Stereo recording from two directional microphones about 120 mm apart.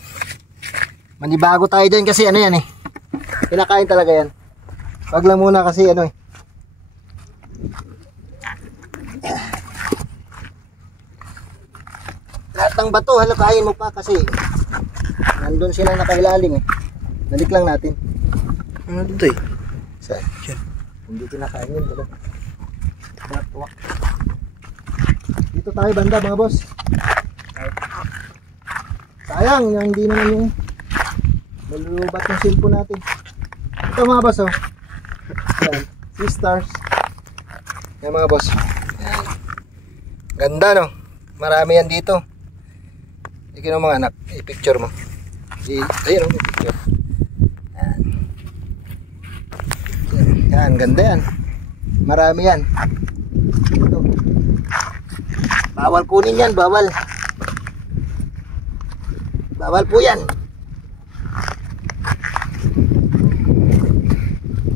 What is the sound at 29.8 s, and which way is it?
Speech, centre (ahead or behind).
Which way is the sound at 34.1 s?
10° right (ahead or behind).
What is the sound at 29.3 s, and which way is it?
Speech, 15° right (ahead or behind).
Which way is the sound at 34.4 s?
Centre (ahead or behind).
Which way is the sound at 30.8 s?
5° left (ahead or behind).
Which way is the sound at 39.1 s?
10° right (ahead or behind).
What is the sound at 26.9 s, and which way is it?
Biting, 5° left (ahead or behind).